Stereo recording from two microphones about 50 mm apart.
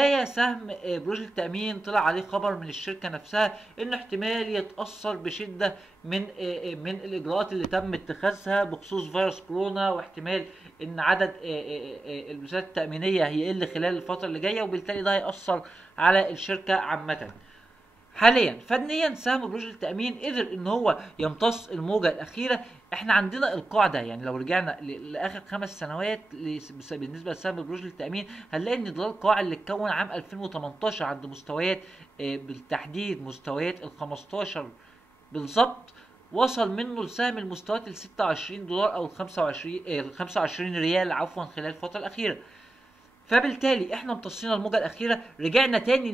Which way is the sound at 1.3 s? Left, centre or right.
Centre.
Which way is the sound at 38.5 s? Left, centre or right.
Centre.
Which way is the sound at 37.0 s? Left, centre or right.
Centre.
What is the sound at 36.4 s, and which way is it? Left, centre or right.
Speech, centre.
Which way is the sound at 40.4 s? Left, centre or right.
Centre.